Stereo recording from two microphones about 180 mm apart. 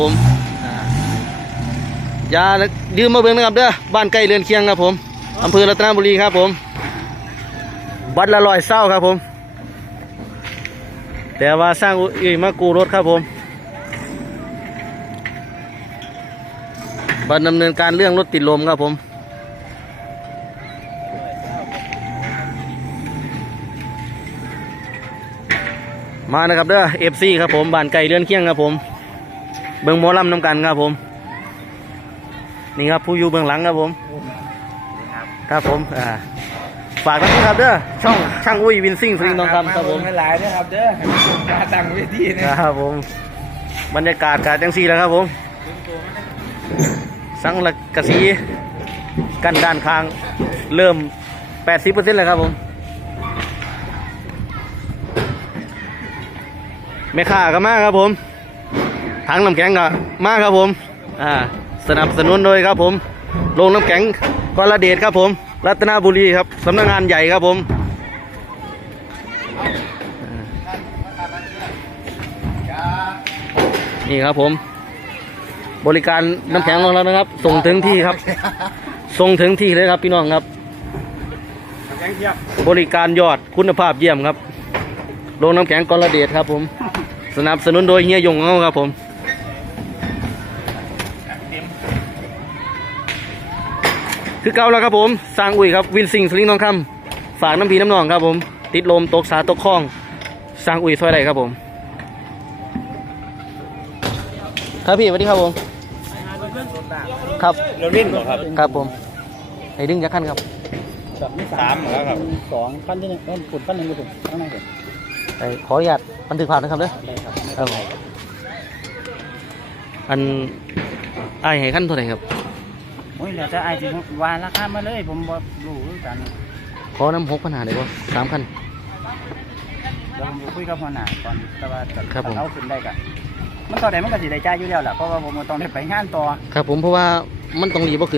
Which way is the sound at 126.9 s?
15° left (ahead or behind).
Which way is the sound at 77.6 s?
15° left (ahead or behind).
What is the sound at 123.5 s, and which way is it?
Speech, 15° left (ahead or behind).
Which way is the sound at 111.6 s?
60° left (ahead or behind).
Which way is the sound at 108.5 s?
25° left (ahead or behind).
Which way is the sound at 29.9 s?
10° left (ahead or behind).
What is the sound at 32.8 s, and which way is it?
Speech, 15° left (ahead or behind).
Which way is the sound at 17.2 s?
25° left (ahead or behind).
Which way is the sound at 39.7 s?
20° right (ahead or behind).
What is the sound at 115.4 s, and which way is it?
Speech, 15° left (ahead or behind).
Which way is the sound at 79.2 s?
10° left (ahead or behind).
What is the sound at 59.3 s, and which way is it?
Speech, centre (ahead or behind).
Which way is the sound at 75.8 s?
15° left (ahead or behind).